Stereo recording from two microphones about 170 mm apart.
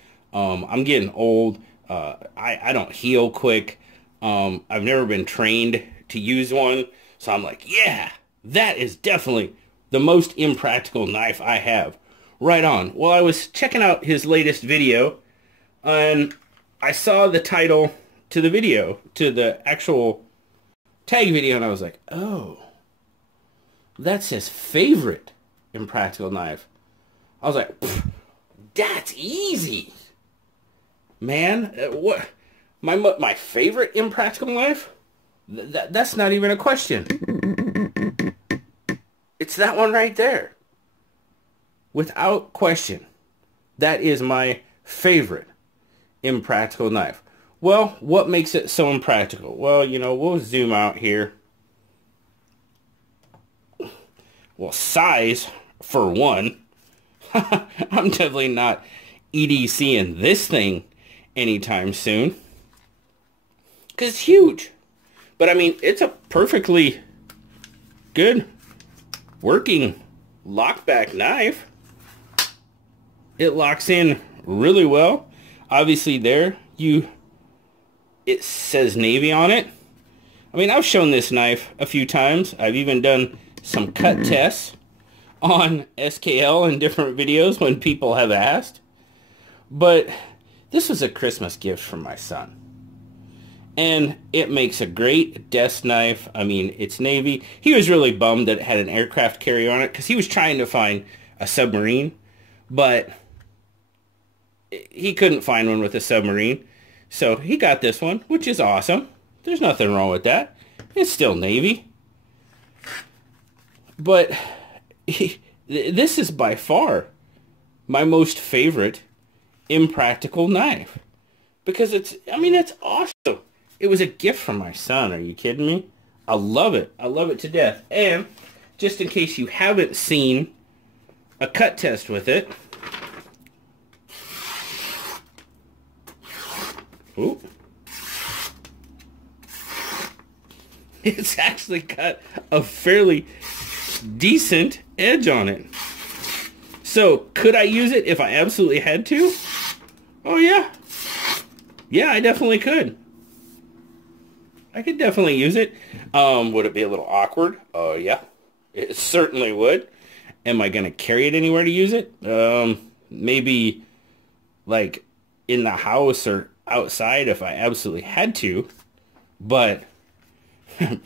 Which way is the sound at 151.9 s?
55° right (ahead or behind).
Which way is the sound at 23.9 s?
30° right (ahead or behind).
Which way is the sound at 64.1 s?
40° right (ahead or behind).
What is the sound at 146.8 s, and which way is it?
Speech, 55° right (ahead or behind).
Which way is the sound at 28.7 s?
40° right (ahead or behind).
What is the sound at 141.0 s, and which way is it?
Speech, 50° right (ahead or behind).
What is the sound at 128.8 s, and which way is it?
Speech, 70° right (ahead or behind).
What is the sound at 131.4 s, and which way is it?
Speech, 55° right (ahead or behind).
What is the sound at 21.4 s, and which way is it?
Speech, 35° right (ahead or behind).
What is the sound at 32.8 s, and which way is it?
Speech, 35° right (ahead or behind).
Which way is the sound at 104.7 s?
40° right (ahead or behind).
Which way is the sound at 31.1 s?
40° right (ahead or behind).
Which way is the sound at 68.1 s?
55° right (ahead or behind).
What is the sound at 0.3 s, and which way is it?
Speech, 35° right (ahead or behind).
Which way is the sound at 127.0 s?
70° right (ahead or behind).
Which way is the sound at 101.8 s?
60° right (ahead or behind).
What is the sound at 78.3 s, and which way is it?
Speech, 50° right (ahead or behind).